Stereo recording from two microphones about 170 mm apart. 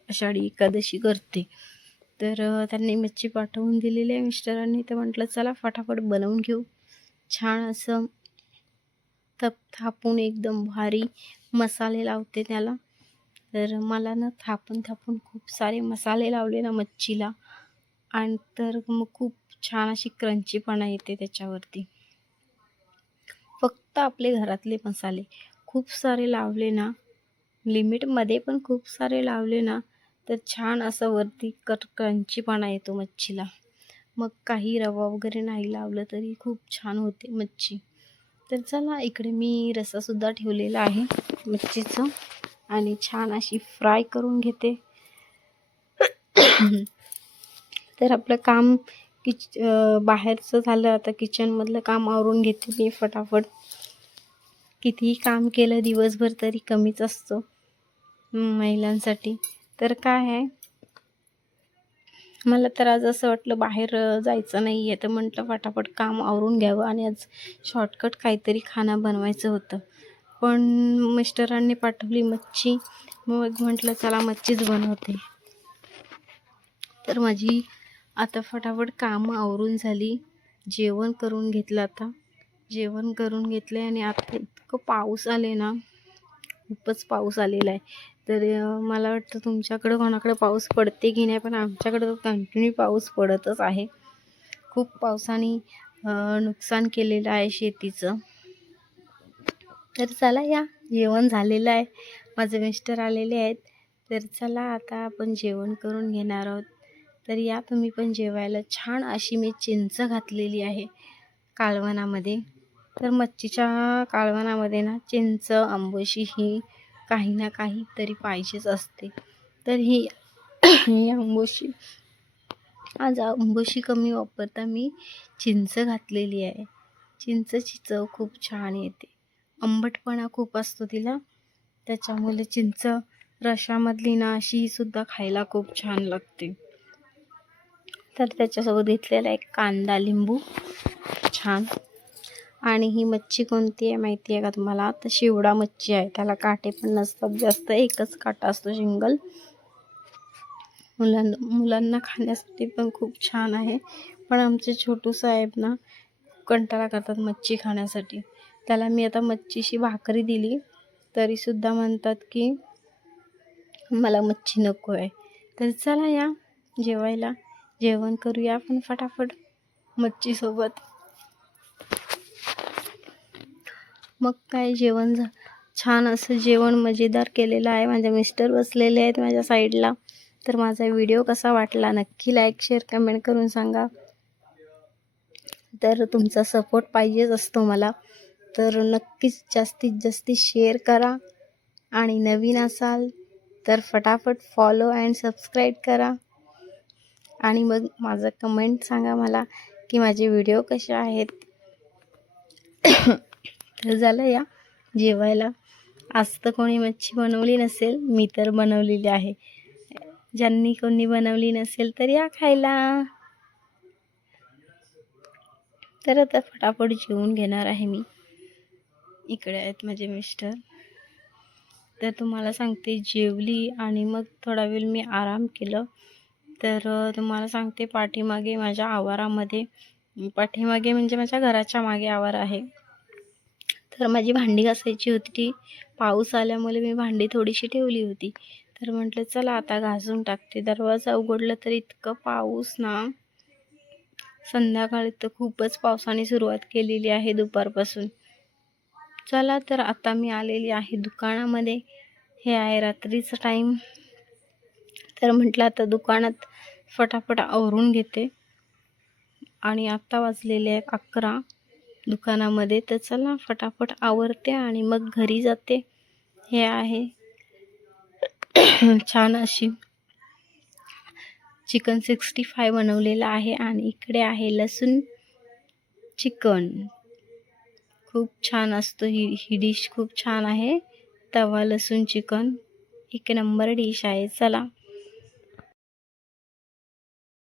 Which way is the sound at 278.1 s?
Centre (ahead or behind).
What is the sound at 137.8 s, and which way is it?
Speech, centre (ahead or behind).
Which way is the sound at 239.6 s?
5° left (ahead or behind).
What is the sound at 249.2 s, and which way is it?
Speech, centre (ahead or behind).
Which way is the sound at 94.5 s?
15° left (ahead or behind).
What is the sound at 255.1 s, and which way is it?
Speech, 5° left (ahead or behind).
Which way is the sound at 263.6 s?
10° left (ahead or behind).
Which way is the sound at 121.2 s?
10° left (ahead or behind).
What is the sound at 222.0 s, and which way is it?
Speech, 5° left (ahead or behind).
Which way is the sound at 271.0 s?
5° right (ahead or behind).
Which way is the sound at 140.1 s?
5° right (ahead or behind).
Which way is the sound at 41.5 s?
10° right (ahead or behind).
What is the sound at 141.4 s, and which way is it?
Speech, 5° right (ahead or behind).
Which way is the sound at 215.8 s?
20° left (ahead or behind).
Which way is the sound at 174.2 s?
Centre (ahead or behind).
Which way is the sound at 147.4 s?
Centre (ahead or behind).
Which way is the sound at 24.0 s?
5° right (ahead or behind).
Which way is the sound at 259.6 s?
10° left (ahead or behind).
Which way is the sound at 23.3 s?
Centre (ahead or behind).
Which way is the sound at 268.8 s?
Centre (ahead or behind).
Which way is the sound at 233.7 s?
5° left (ahead or behind).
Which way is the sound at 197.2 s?
15° left (ahead or behind).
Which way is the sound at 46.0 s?
30° left (ahead or behind).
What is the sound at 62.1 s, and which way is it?
Speech, centre (ahead or behind).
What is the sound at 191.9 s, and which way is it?
Speech, 15° left (ahead or behind).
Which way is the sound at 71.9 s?
Centre (ahead or behind).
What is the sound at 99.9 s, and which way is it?
Speech, centre (ahead or behind).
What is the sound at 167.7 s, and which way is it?
Speech, 5° left (ahead or behind).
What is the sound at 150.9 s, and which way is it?
A woman's voice, 5° right (ahead or behind).